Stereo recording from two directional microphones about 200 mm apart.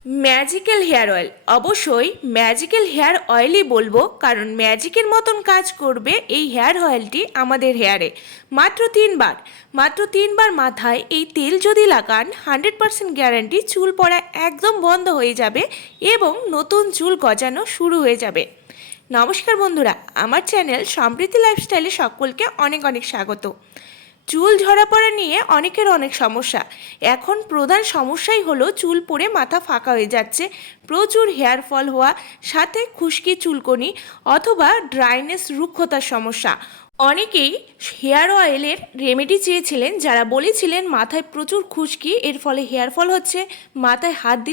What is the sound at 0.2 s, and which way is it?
A woman's voice, 50° left (ahead or behind).